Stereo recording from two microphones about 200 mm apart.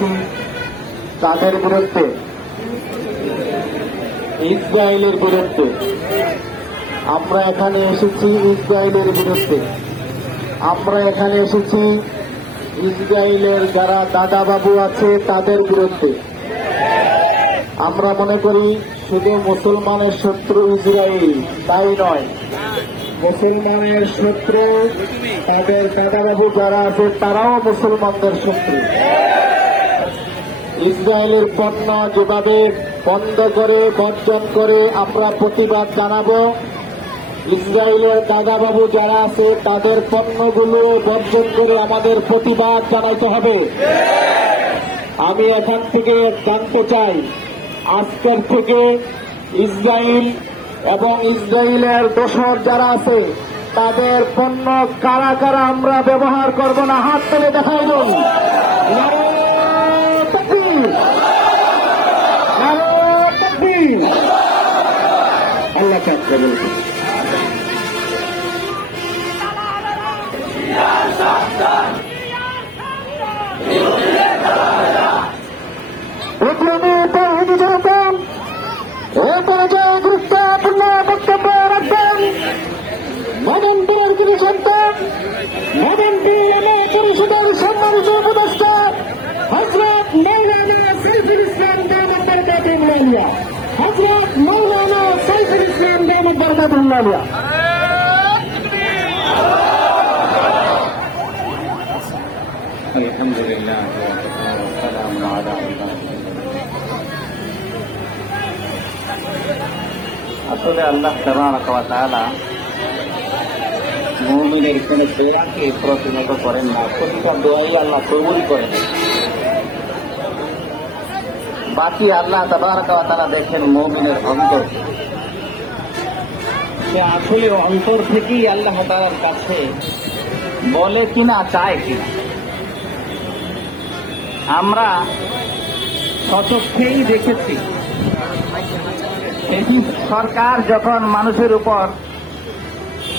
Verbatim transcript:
তাদের বিরুদ্ধে, ইসরায়েলের বিরুদ্ধে। আমরা এখানে এসেছি ইসরায়েলের বিরুদ্ধে। আমরা এখানে এসেছি ইসরায়েলের যারা দাদা বাবু আছে তাদের বিরুদ্ধে। আমরা মনে করি শুধু মুসলমানের শত্রু ইসরায়েল, তাই নয়, মুসলমানের শত্রু তাদের দাদা বাবু যারা আছে তারাও মুসলমানদের শত্রু। ইসরায়েলের পণ্য যেভাবে বন্ধ করে বর্জন করে আমরা প্রতিবাদ জানাবো, ইসরায়েলের দাদা বাবু যারা আছে তাদের পণ্যগুলো বর্জন করে আমাদের প্রতিবাদ জানাইতে হবে। আমি এখান থেকে জানতে চাই, আজকের থেকে ইসরায়েল এবং ইসরায়েলের দোসর যারা আছে তাদের পণ্য কারা কারা আমরা ব্যবহার করব না, হাত তুলে দেখাই দিন। আল্লাহ চাকরি বলবেন। গুরুত্বপূর্ণ বক্তব্য রাখবেন মদনপুরের কৃষি সন্তান, মদনপুর পরিষদের সম্মানিত উপদেষ্টা হযরত মাওলানা সাইফুল ইসলাম দামাত বরকাতুহুল আলিয়া, হযরত মাওলানা সাইফুল ইসলাম দামাত বরকাতুহুল আলিয়া। আলহামদুলিল্লাহ ওয়া সালামু আলা আসলে আল্লাহ তাবারাক ওয়া তাআলা মুমিনের কোন দোয়াকে প্রতিহত করেন না, প্রতিটা দোয়াই আল্লাহ কবুল করেন। বাকি আল্লাহ তাবারাক ওয়া তাআলা দেখেন মুমিনের অন্তর, সে আসলে অন্তর থেকেই আল্লাহ তাআলার কাছে বলে কিনা চায় কিনা। আমরা সচক্ষেই দেখেছি সরকার যখন মানুষের উপর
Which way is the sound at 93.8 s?
30° left (ahead or behind).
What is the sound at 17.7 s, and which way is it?
Speech, 20° right (ahead or behind).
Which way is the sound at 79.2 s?
20° right (ahead or behind).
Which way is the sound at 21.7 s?
25° right (ahead or behind).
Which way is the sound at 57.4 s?
20° right (ahead or behind).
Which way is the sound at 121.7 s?
20° right (ahead or behind).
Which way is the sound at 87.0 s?
25° left (ahead or behind).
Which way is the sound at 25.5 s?
40° left (ahead or behind).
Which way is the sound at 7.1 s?
25° right (ahead or behind).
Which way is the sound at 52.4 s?
20° left (ahead or behind).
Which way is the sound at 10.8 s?
20° right (ahead or behind).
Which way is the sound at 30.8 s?
25° right (ahead or behind).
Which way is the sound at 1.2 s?
20° right (ahead or behind).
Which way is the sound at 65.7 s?
45° left (ahead or behind).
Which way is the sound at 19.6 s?
25° right (ahead or behind).